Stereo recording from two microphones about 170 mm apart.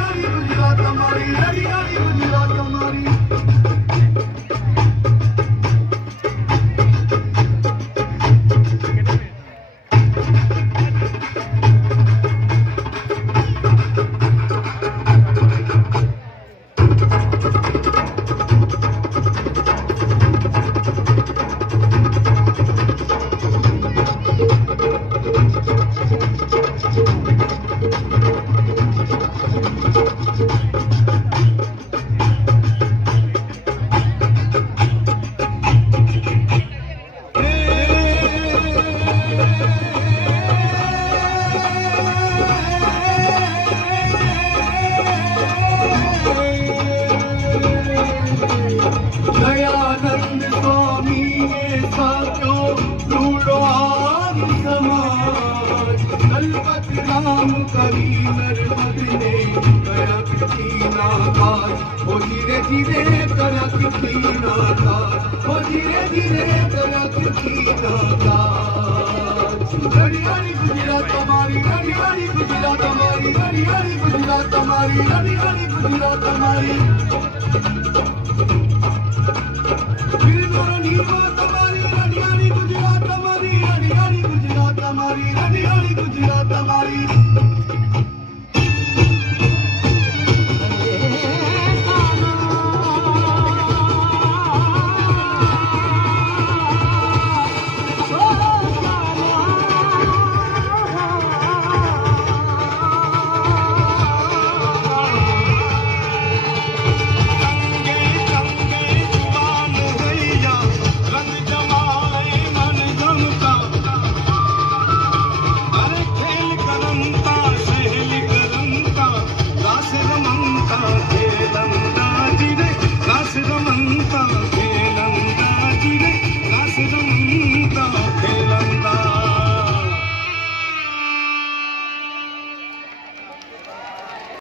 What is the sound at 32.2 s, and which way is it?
Music, 40° right (ahead or behind).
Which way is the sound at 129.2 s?
30° right (ahead or behind).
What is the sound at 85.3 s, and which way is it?
Music, 45° right (ahead or behind).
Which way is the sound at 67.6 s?
35° right (ahead or behind).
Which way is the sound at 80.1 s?
35° right (ahead or behind).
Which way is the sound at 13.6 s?
50° right (ahead or behind).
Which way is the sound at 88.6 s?
40° right (ahead or behind).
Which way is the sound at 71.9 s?
35° right (ahead or behind).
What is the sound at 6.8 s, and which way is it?
Music, 40° right (ahead or behind).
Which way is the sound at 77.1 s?
35° right (ahead or behind).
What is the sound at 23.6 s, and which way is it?
Music, 35° right (ahead or behind).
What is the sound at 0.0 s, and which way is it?
Music, 45° right (ahead or behind).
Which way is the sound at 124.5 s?
40° left (ahead or behind).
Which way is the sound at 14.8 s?
60° right (ahead or behind).